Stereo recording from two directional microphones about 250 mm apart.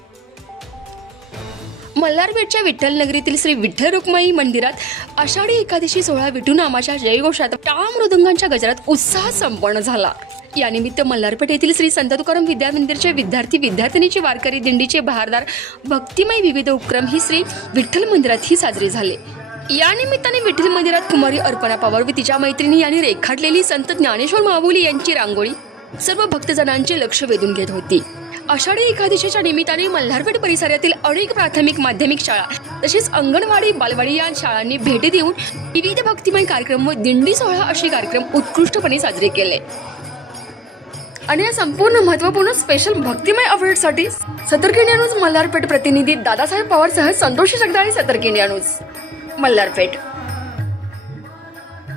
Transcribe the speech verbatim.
मल्हारपेठच्या विठ्ठल नगरीतील श्री विठ्ठल रुक्माई मंदिरात आषाढी एकादशी सोहळा विठूनामाच्या जयघोषात टाळ मृदुंगांच्या गजरात उत्साह संपन्न झाला। यानिमित्त मल्हारपेठ येथील श्री संत तुकाराम विद्या मंदिरचे विद्यार्थी विद्यार्थिनीची वारकरी दिंडीचे बहारदार भक्तिमय विविध उपक्रम ही श्री विठ्ठल मंदिरात ही साजरे झाले। या निमित्ताने विठ्ठल मंदिरात कुमारी अर्पणा पवार व तिच्या मैत्रिणी यांनी रेखाटलेली संत ज्ञानेश्वर माऊली यांची रांगोळी सर्व भक्तजनांचे लक्ष वेधून घेत होती। आषाढी एकादशीच्या निमित्ताने मल्हारपेठ परिसरातील अनेक प्राथमिक माध्यमिक शाळा तसेच अंगणवाडी बालवाडी या शाळांनी भेटी देऊन विविध भक्तिमय कार्यक्रम व दिंडी सोहळा असे कार्यक्रम उत्कृष्टपणे साजरे केले। आणि या संपूर्ण महत्त्वपूर्ण स्पेशल भक्तिमय अपडेटसाठी सतर्क इंडिया न्यूज मल्हारपेठ प्रतिनिधी दादासाहेब पवार सह संतोषी जगदाळे, सतर्क इंडिया न्यूज मल्हारपेठ।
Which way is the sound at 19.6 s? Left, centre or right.
Right.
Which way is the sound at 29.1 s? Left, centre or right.
Right.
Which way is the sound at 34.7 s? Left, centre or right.
Right.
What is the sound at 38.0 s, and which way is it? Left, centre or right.
A woman's voice, centre.